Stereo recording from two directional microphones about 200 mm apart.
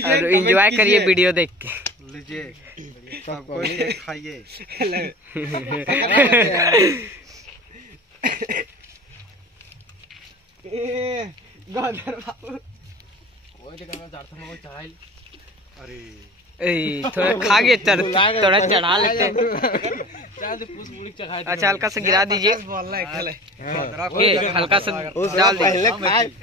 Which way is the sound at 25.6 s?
15° left (ahead or behind).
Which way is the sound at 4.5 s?
50° right (ahead or behind).